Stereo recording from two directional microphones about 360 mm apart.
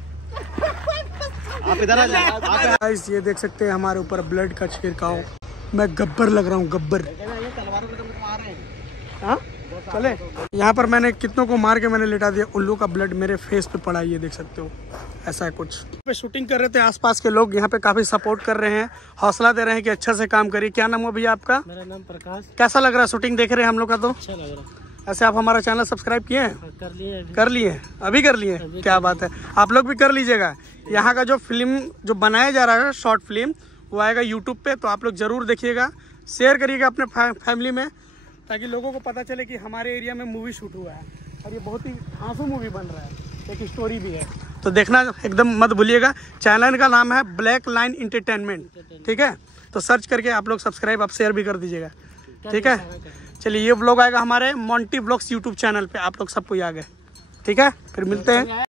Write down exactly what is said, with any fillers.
आप इधर आ जाओ। गाइस ये देख सकते हैं हमारे ऊपर ब्लड का छिड़काव। मैं गब्बर लग रहा हूँ, गब्बर। हाँ चले। यहाँ पर मैंने कितनों को मार के मैंने लेटा दिया, उल्लू का ब्लड मेरे फेस पे पड़ा, ये देख सकते हो। ऐसा है कुछ। पे शूटिंग कर रहे थे, आसपास के लोग यहाँ पे काफी सपोर्ट कर रहे हैं, हौसला दे रहे हैं कि अच्छा से काम करिए। क्या नाम है भैया आपका? मेरा नाम प्रकाश। कैसा लग रहा है शूटिंग देख रहे हैं हम लोग का? तो अच्छा लग रहा है। ऐसे आप हमारा चैनल सब्सक्राइब किए हैं? कर लिए कर लिए अभी कर लिए क्या बात है। आप लोग भी कर लीजिएगा। यहाँ का जो फिल्म जो बनाया जा रहा है शॉर्ट फिल्म, वो आएगा यूट्यूब पे, तो आप लोग जरूर देखिएगा, शेयर करिएगा अपने फैमिली में, ताकि लोगों को पता चले कि हमारे एरिया में मूवी शूट हुआ है। और ये बहुत ही आंसू मूवी बन रहा है, एक स्टोरी भी है, तो देखना एकदम मत भूलिएगा। चैनल का नाम है ब्लैक लाइन एंटरटेनमेंट, ठीक है? तो सर्च करके आप लोग सब्सक्राइब, आप शेयर भी कर दीजिएगा, ठीक है? चलिए ये व्लॉग आएगा हमारे मोंटी व्लॉग्स यूट्यूब चैनल पे, आप लोग सबको आ गए, ठीक है? फिर मिलते हैं।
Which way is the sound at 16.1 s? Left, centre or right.
Centre.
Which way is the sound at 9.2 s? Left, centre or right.
Centre.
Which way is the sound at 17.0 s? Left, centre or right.
Centre.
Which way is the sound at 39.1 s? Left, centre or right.
Centre.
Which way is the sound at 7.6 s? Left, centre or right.
Right.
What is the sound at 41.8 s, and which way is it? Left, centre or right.
A man's voice, centre.